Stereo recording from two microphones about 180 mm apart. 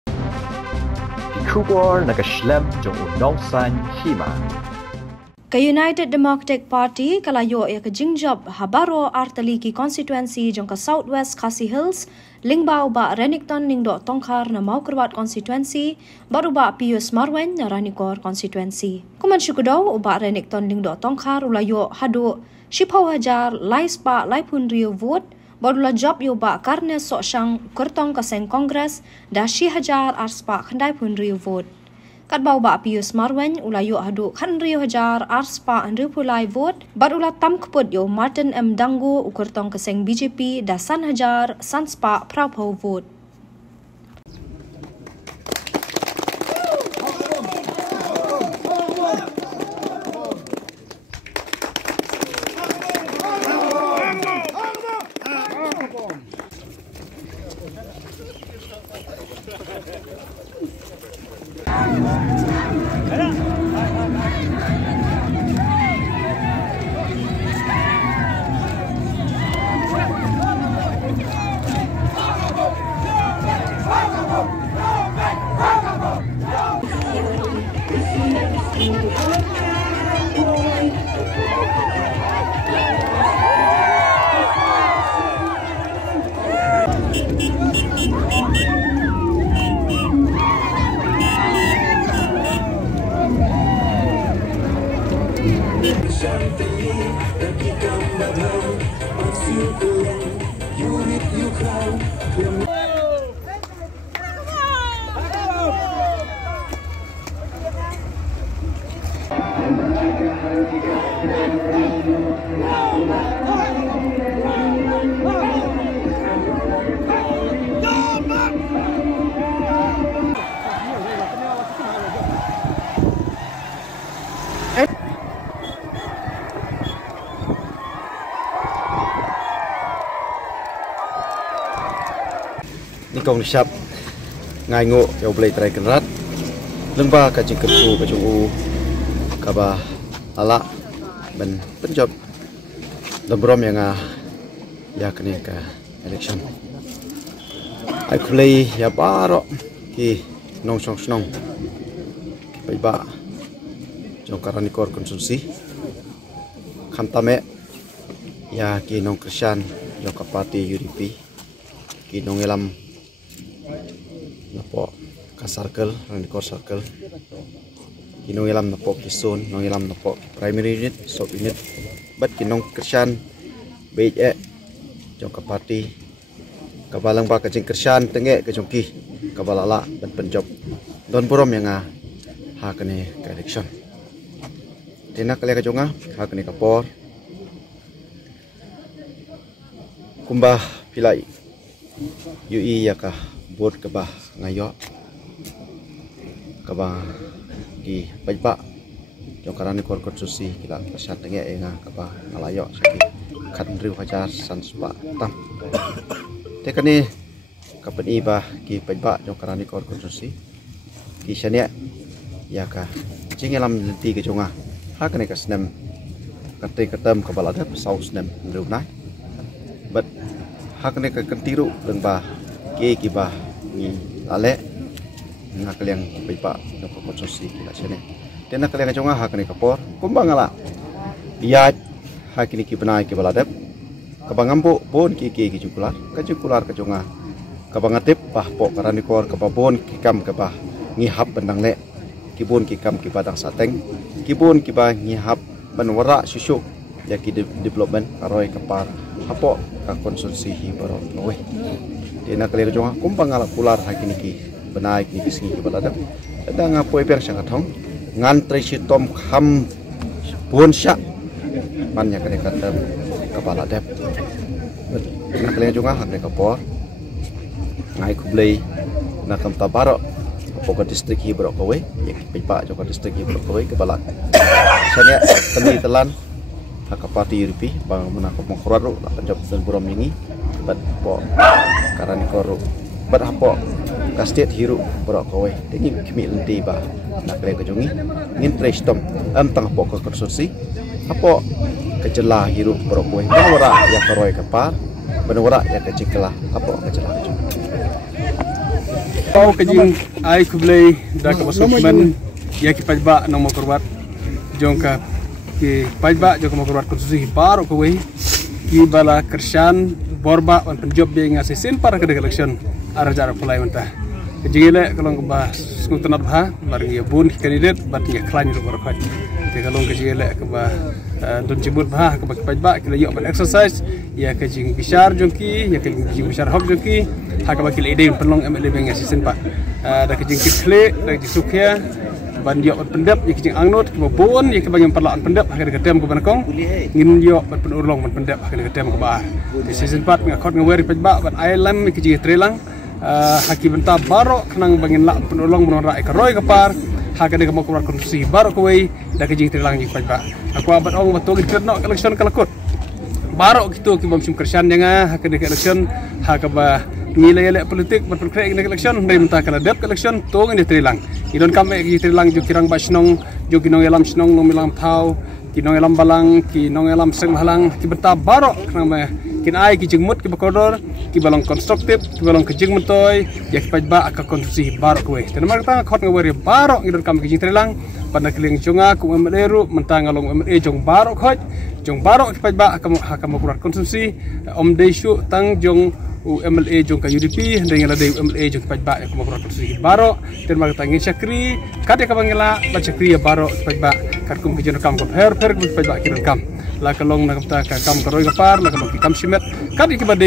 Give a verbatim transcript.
Kikubor nakaslem jong unongsan hima. Ka United Democratic Party kalayo ya ka Jingjob Habaro Artaliki constituency jong ka Southwest Khasi Hills lingbao ba Renington ningdo tongkar na Maukerwat constituency baru ba Pius Marwen na Ranikor constituency. Kuman syukudaw uba Renington ningdo tongkar ulayo hadu Shiphaw hajar lais ba laipun rio vote barulah job yo ba karne sok syang kertong ka seng kongres da shi hajar arspa khandai pun rio vote. Kat bau ba Pius Marwen ulayo hadu khan rio hajar arspa an rio pulai vote barulah tam keput yo Martin M Dangu ukertong ka seng B J P da san hajar sanspa prapau vote. Kong siap ngai ngo yo blai trai kenrat lengba ka jing ketu ka chung u ka ba ala ben penjob lebrom yang a ya kene ka election ai play ya baro ki nong song snong bai ba jong Ranikor konsumsi khamtame ya ki nong Christian yo ka party U D P ki nong elam napo ka circle Ranikor circle kinong ilam napo kisun nong ilam napo primary unit sub unit but kinong Christian B E jong ka party kabalang ba ka jing Christian tenge ka jongki kabalala dan penjob don borom yang a ha kane ka election tina kale ka jonga ha kane ka por kumbah pilai U I ya ka buat kebah ngayo kebah di pajak jong Ranikor konstitusi kila persat tenge enga kebah ngalayo saki kan riu hajar sanspa tam tekani kapan iba ki pajba jong karani kor konstruksi ki shania ya ka jingelam ti ke jonga hakane ka snem kate katam ka balada sau snem runai but hakane ka kantiru leng ba ke ki ba ni ale ngakaliang pajba jong konstruksi ki la shania tena kaliang jonga hakane ka por kumbangala ya hakini ki benai ki balada kabangambo bon ki ki jukular ka jukular ka jonga kabangatip bah po karani kor kababon ki kam ka bah ngihap bandang le kibon ki kam ki padang sateng kibon ki bah ngihap banwara susu ya ki development aroi kapar hapo ka konsumsi hi baro nowe dena kale jonga kumbangala pular hakini ki benai ki kisngi ki balada dang apoi peng sangathong ngantre si tom kham bon sya banyak kali kata kepala dep nak kalian juga hak dek kapor ngai kublai nak kam tabaro pokok distrik hi berok kowe ya pipa joko distrik hi berok kowe kepala saya teni telan hak kapati rupi bang menakap mengkoraru lah penjab dan buram ini bat po karani koru bat hapo kastet hiru berok kowe ini kimi lenti ba nak kalian kejungi ngin prestom am tang pokok konstruksi hapo kecelah hirup berokoi benwara ya koroi kapar benwara ya keciklah apa kecelah kau kejing ai kublai dak masukman ya ki pajba nomor korbat jongka ki pajba jongka korbat konstruksi baru kowe ki bala kershan borba wan penjob be ngase sin para ke election ara jara pulai mentah kejile kalau ngebahas skutenat bah bareng ya bun kandidat bat ya klan ru berkat kalau kejile ke bah don cibut bah ke bak pajba kila yo ban exercise ya kejing bisar jongki ya kejing bisar hok jongki ha ka bakil ide penlong M L A beng asisten pak da kejing kle da kejing sukya ban yo pendap ya kejing angnot ke bon ya ke bagian perlaan pendap ha ka gedem ke banakong ngin yo ban penurlong ban pendap ha ka gedem ke bah asisten pak ngakot ngaweri pajba ban ailam kejing trelang haki benta baro kenang bangin lak penolong menora ekaroi kapar haka de kamu keluar konstruksi baro kowe da kejing trilang jing pajba aku abad ong betul gitu no election kalakut baro gitu ki bom sim kersan janga haka de election haka ba nilai-nilai politik berperkara ini election dari mentah kala dep election tong ini trilang idon kame ki trilang jo kirang basnong jo kinong elam snong no milang thau kinong elam balang kinong elam seng halang ki benta baro kenang ba kin ai ki jengmut ki bakodor ki balong konstruktif ki balong kejing mentoy ya ki pajba ka konstruksi baru kowe ten mar ta khot ngawari baru ngidon kam kejing trelang pada keling jonga ku M L A ru mentang ngalong M L A jong baru khot jong baru ki pajba ka ka makurat konstruksi om desu tang jong u M L A jong ka U D P dengan ada M L A jong pajba ka makurat konstruksi baru ten mar ta ngin chakri kade ka bangela ba chakri baru pajba kat kum kejing kam ko her her ki pajba ki kam la kalong nak ta kam karoi kapar la kalong kam simet kan iki bade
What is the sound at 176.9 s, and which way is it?
Speech, centre (ahead or behind).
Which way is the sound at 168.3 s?
5° right (ahead or behind).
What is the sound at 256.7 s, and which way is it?
A man's voice, 5° right (ahead or behind).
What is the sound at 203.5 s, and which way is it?
Speech, 5° right (ahead or behind).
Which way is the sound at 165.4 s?
Centre (ahead or behind).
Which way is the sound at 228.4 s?
5° right (ahead or behind).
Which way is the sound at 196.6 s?
Centre (ahead or behind).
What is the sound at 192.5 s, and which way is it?
Speech, 5° right (ahead or behind).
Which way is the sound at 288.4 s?
5° right (ahead or behind).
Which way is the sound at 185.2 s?
Centre (ahead or behind).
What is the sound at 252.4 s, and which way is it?
Speech, 5° right (ahead or behind).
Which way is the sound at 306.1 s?
5° left (ahead or behind).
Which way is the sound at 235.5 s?
5° right (ahead or behind).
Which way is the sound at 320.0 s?
5° left (ahead or behind).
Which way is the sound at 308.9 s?
5° left (ahead or behind).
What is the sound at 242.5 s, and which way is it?
A man's voice, 5° right (ahead or behind).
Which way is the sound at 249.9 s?
5° right (ahead or behind).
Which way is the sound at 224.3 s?
5° right (ahead or behind).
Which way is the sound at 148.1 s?
Centre (ahead or behind).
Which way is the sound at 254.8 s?
5° right (ahead or behind).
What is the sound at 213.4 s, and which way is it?
Speech, 5° right (ahead or behind).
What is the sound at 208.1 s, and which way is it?
Speech, 5° right (ahead or behind).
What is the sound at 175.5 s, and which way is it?
Speech, 5° right (ahead or behind).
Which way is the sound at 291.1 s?
5° right (ahead or behind).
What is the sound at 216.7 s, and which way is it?
Speech, 5° right (ahead or behind).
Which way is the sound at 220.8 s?
5° right (ahead or behind).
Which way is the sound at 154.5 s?
Centre (ahead or behind).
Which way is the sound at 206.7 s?
5° right (ahead or behind).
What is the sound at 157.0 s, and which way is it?
Speech, centre (ahead or behind).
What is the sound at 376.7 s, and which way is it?
Speech, 5° left (ahead or behind).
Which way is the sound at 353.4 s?
5° left (ahead or behind).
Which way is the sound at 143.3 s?
Centre (ahead or behind).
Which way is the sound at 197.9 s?
5° right (ahead or behind).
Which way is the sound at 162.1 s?
Centre (ahead or behind).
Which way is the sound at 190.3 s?
5° right (ahead or behind).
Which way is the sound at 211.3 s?
5° right (ahead or behind).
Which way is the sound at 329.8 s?
5° left (ahead or behind).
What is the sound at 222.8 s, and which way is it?
Speech, 5° right (ahead or behind).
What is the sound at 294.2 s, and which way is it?
Speech, 5° right (ahead or behind).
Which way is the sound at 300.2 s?
5° left (ahead or behind).